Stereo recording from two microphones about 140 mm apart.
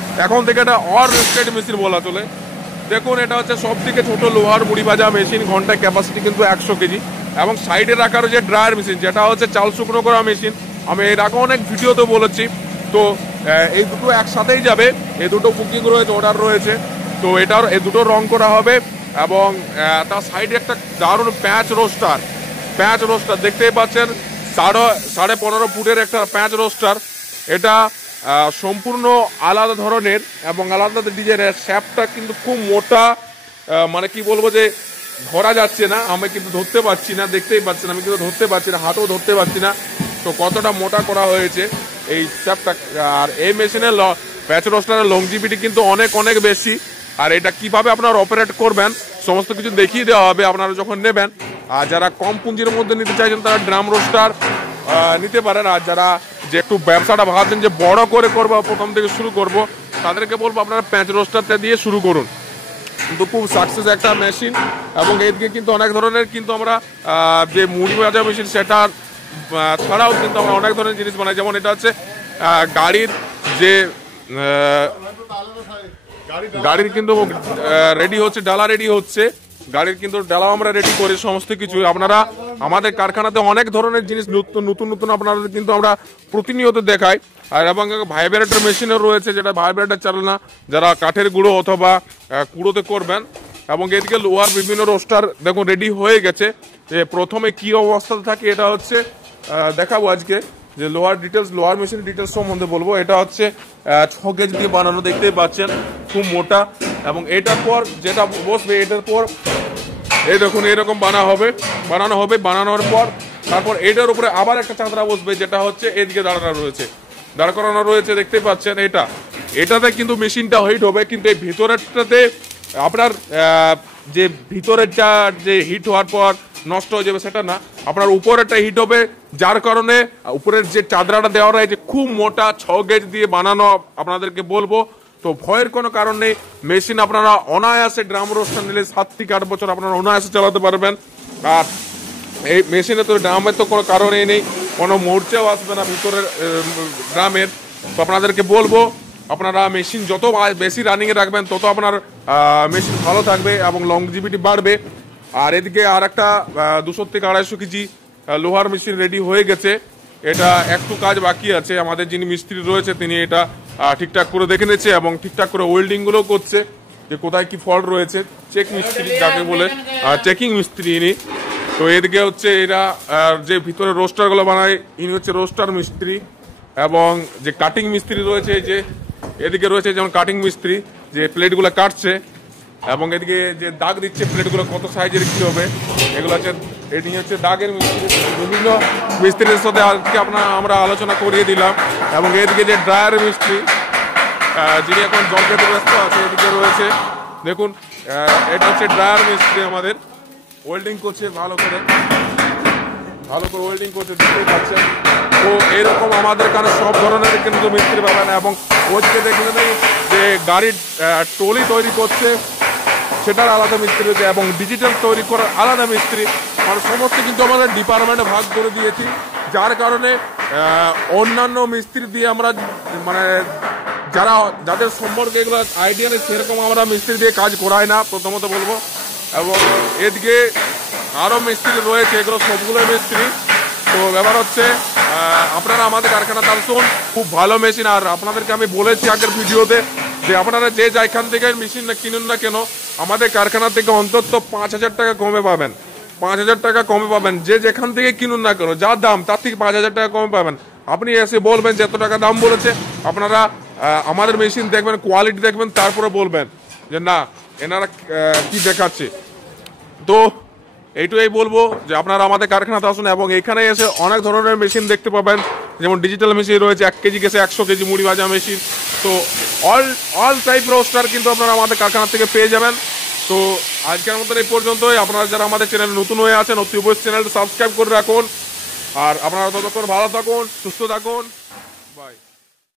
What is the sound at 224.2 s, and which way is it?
Speech, 30° right (ahead or behind).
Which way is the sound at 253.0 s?
Centre (ahead or behind).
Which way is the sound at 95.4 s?
5° right (ahead or behind).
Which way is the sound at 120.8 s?
20° right (ahead or behind).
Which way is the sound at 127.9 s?
5° left (ahead or behind).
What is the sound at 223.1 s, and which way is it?
Speech, 20° right (ahead or behind).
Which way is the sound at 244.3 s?
Centre (ahead or behind).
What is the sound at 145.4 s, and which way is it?
A man's voice, 10° right (ahead or behind).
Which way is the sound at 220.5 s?
50° right (ahead or behind).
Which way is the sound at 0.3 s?
10° right (ahead or behind).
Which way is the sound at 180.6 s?
15° right (ahead or behind).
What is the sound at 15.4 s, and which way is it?
Speech, 35° right (ahead or behind).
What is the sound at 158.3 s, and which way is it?
A man's voice, 10° right (ahead or behind).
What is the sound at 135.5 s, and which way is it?
Speech, 20° left (ahead or behind).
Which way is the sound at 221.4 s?
25° right (ahead or behind).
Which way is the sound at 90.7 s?
5° right (ahead or behind).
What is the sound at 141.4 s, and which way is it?
A man's voice, 5° left (ahead or behind).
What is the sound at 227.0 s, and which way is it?
Speech, 25° right (ahead or behind).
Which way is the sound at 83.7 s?
20° left (ahead or behind).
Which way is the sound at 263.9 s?
25° left (ahead or behind).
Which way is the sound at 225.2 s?
50° right (ahead or behind).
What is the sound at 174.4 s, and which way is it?
A man's voice, 15° right (ahead or behind).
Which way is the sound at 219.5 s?
25° right (ahead or behind).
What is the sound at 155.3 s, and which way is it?
Speech, 20° right (ahead or behind).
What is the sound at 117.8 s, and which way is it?
A man's voice, 10° right (ahead or behind).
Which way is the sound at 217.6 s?
40° right (ahead or behind).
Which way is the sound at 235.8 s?
Centre (ahead or behind).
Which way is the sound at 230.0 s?
Centre (ahead or behind).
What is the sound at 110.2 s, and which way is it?
Speech, 10° right (ahead or behind).